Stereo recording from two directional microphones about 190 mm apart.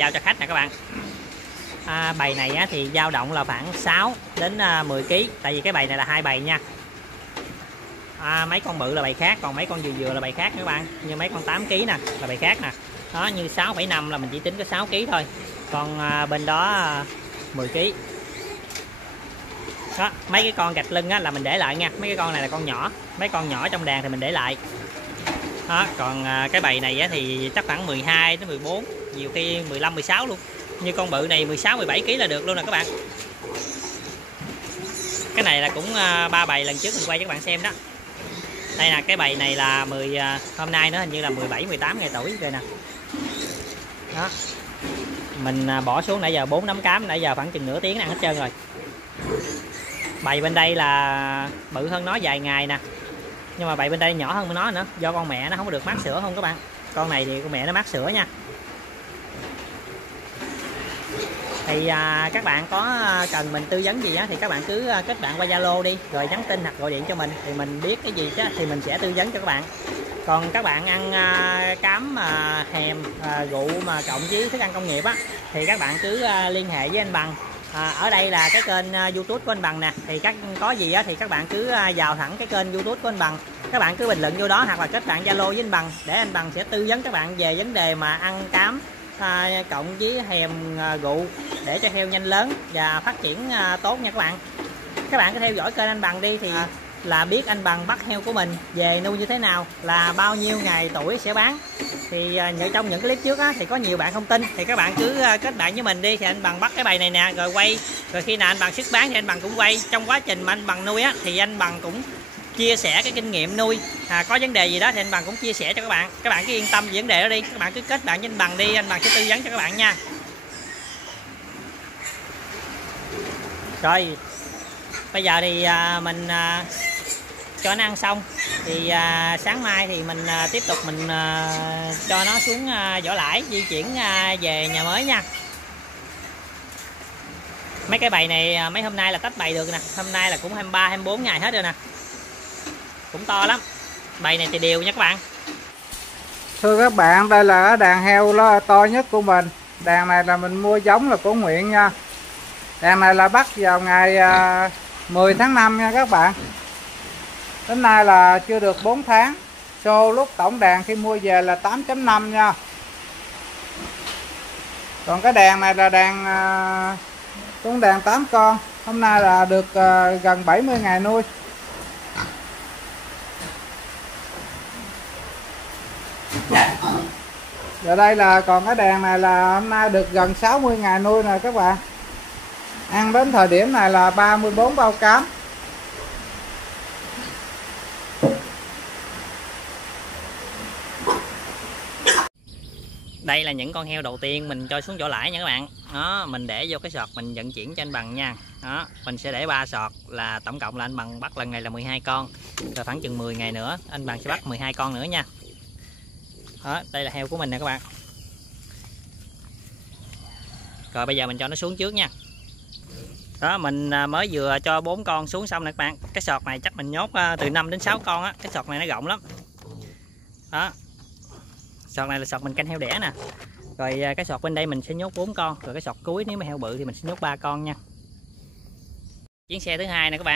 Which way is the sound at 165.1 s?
Centre (ahead or behind).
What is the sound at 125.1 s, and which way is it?
Speech, 10° right (ahead or behind).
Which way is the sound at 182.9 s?
5° left (ahead or behind).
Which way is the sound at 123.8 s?
15° right (ahead or behind).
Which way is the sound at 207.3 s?
10° right (ahead or behind).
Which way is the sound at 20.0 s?
10° right (ahead or behind).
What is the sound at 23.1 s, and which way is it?
Speech, 5° right (ahead or behind).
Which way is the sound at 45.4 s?
10° right (ahead or behind).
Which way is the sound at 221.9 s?
10° right (ahead or behind).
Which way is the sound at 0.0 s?
5° right (ahead or behind).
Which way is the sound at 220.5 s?
10° right (ahead or behind).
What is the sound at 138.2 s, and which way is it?
Speech, 5° right (ahead or behind).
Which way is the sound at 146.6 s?
5° left (ahead or behind).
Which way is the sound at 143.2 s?
5° right (ahead or behind).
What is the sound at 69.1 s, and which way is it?
Speech, 15° right (ahead or behind).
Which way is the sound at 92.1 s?
15° right (ahead or behind).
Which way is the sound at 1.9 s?
10° right (ahead or behind).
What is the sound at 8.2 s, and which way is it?
Speech, 10° right (ahead or behind).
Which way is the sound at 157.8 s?
10° right (ahead or behind).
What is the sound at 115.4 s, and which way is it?
Speech, 5° left (ahead or behind).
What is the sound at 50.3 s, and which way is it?
Speech, 10° right (ahead or behind).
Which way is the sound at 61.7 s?
15° right (ahead or behind).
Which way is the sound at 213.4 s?
10° right (ahead or behind).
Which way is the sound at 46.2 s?
10° right (ahead or behind).